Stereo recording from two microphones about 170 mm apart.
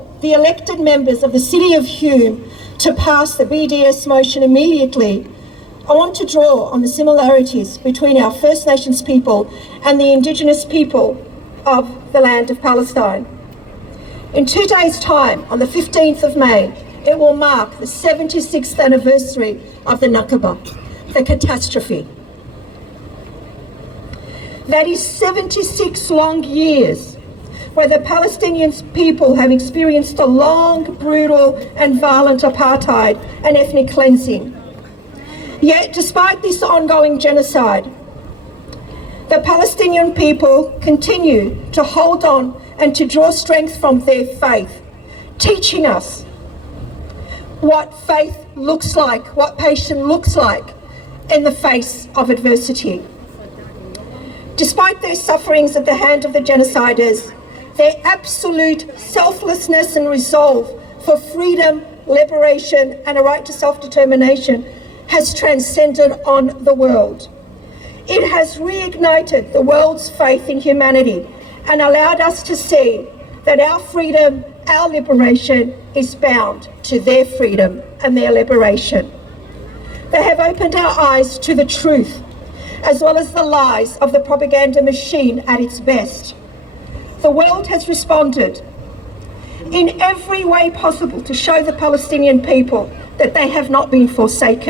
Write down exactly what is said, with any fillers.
the elected members of the City of Hume to pass the B D S motion immediately, I want to draw on the similarities between our First Nations people and the Indigenous people of the land of Palestine. In two days' time, on the fifteenth of May, it will mark the seventy-sixth anniversary of the Nakba, the catastrophe. That is seventy-six long years where the Palestinian people have experienced a long, brutal and violent apartheid and ethnic cleansing. Yet, despite this ongoing genocide, the Palestinian people continue to hold on and to draw strength from their faith, teaching us what faith looks like, what patience looks like in the face of adversity. Despite their sufferings at the hand of the genociders, their absolute selflessness and resolve for freedom, liberation, and a right to self-determination has transcended on the world. It has reignited the world's faith in humanity and allowed us to see that our freedom, our liberation is bound to their freedom and their liberation. They have opened our eyes to the truth, as well as the lies of the propaganda machine at its best. The world has responded in every way possible to show the Palestinian people that they have not been forsaken.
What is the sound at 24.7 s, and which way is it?
A woman's voice, 30° left (ahead or behind).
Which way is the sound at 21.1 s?
30° left (ahead or behind).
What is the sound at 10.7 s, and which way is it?
A woman's voice, 30° left (ahead or behind).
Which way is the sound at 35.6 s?
30° left (ahead or behind).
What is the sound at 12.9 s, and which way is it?
A woman's voice, 30° left (ahead or behind).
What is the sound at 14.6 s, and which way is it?
A woman's voice, 30° left (ahead or behind).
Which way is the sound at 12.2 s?
10° left (ahead or behind).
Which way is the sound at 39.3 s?
30° left (ahead or behind).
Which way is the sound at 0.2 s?
35° left (ahead or behind).